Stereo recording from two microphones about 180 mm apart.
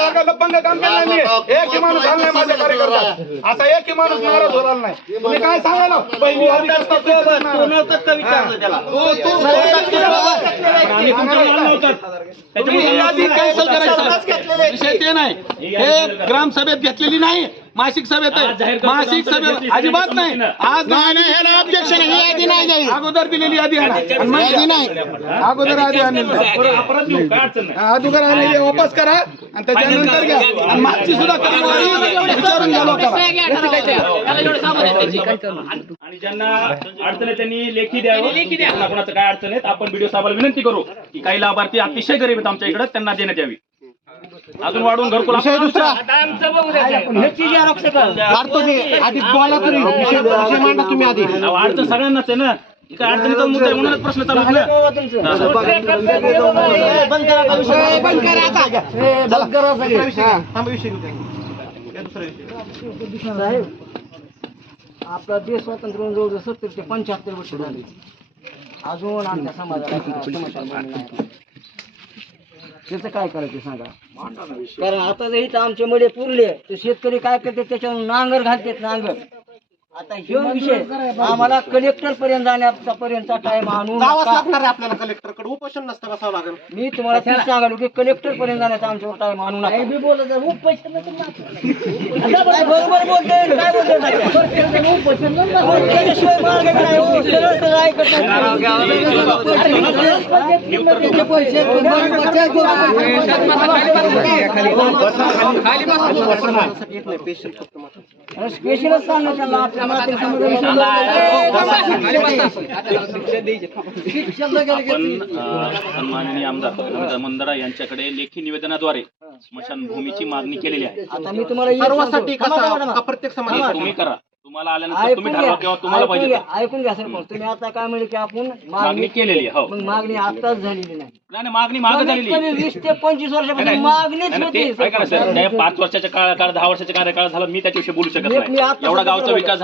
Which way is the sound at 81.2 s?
5° right (ahead or behind).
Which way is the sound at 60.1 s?
35° right (ahead or behind).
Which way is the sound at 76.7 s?
10° right (ahead or behind).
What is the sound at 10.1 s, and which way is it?
A man's voice, 10° left (ahead or behind).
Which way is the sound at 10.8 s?
25° right (ahead or behind).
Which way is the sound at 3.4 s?
50° left (ahead or behind).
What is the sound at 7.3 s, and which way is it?
A man's voice, 55° left (ahead or behind).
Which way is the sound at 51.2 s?
10° right (ahead or behind).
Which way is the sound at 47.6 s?
90° left.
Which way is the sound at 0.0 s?
50° left (ahead or behind).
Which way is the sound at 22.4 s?
30° left (ahead or behind).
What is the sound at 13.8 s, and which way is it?
Speech, 20° right (ahead or behind).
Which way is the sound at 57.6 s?
25° right (ahead or behind).